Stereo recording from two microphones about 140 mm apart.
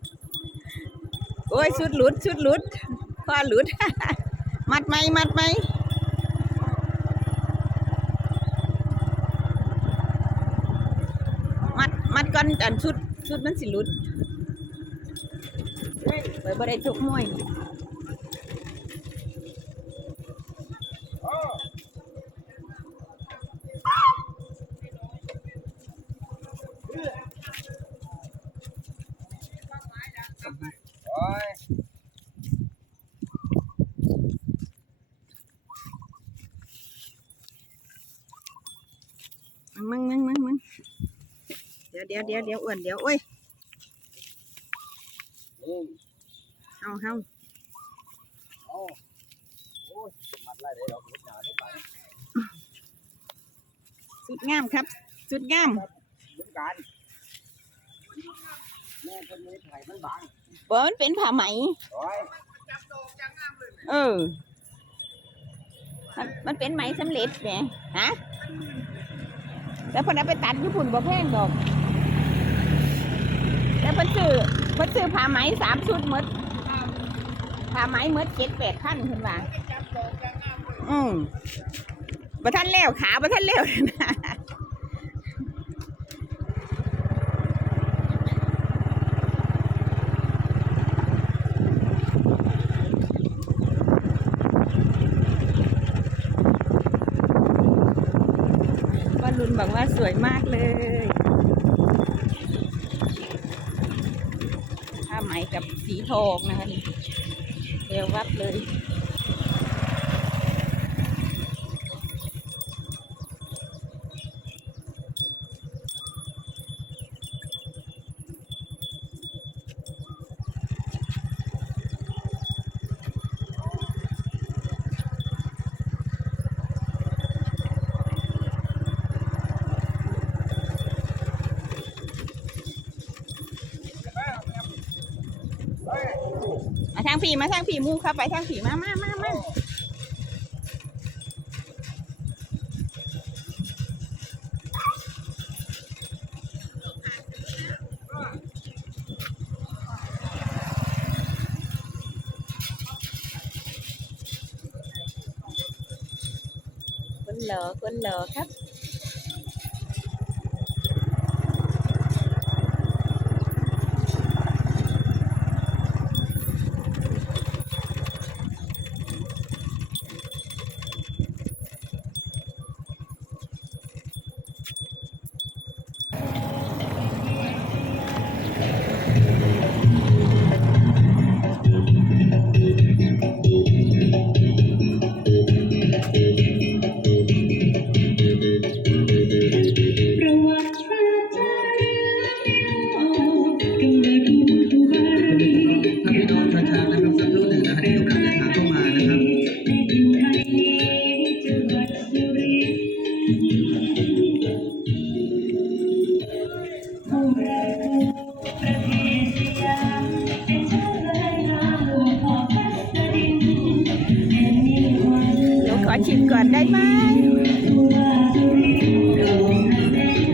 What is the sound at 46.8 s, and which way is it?
Speech, centre (ahead or behind).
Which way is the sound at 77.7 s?
15° right (ahead or behind).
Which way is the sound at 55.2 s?
50° right (ahead or behind).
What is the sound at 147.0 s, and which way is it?
Music, 50° left (ahead or behind).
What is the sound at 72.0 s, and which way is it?
Vehicle, 80° right.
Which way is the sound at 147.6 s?
50° left (ahead or behind).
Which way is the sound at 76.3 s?
15° left (ahead or behind).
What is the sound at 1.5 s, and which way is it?
Speech, centre (ahead or behind).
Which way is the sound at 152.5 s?
90° right.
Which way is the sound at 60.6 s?
35° right (ahead or behind).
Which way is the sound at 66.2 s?
5° left (ahead or behind).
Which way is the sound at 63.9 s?
5° right (ahead or behind).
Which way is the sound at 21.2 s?
45° left (ahead or behind).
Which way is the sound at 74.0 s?
40° right (ahead or behind).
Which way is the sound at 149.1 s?
35° left (ahead or behind).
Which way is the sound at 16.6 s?
15° left (ahead or behind).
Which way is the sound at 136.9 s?
Centre (ahead or behind).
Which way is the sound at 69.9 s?
20° right (ahead or behind).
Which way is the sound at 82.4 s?
10° right (ahead or behind).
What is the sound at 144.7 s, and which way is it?
Vehicle, 15° left (ahead or behind).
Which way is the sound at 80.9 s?
5° left (ahead or behind).